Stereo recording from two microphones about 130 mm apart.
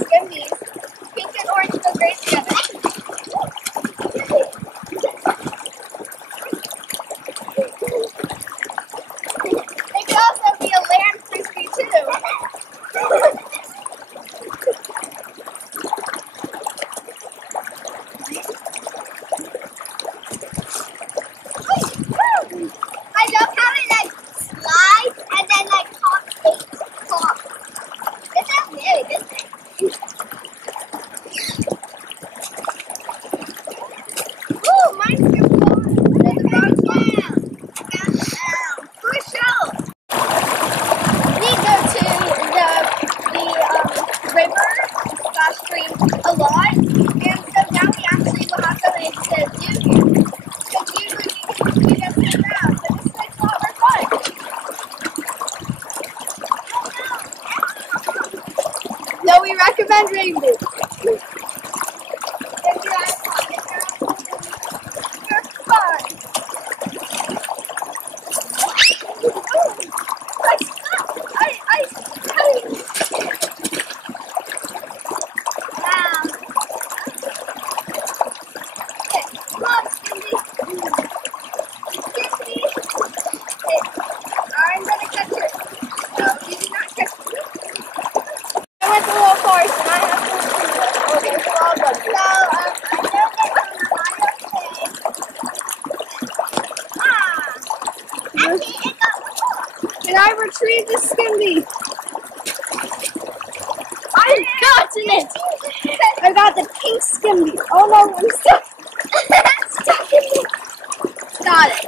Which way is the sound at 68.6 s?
Centre (ahead or behind).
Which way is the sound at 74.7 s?
20° left (ahead or behind).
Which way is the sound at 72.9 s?
Centre (ahead or behind).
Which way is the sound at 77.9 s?
20° left (ahead or behind).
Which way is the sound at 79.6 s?
20° left (ahead or behind).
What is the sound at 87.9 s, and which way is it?
Water, 20° left (ahead or behind).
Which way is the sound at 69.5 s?
20° left (ahead or behind).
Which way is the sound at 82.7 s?
15° left (ahead or behind).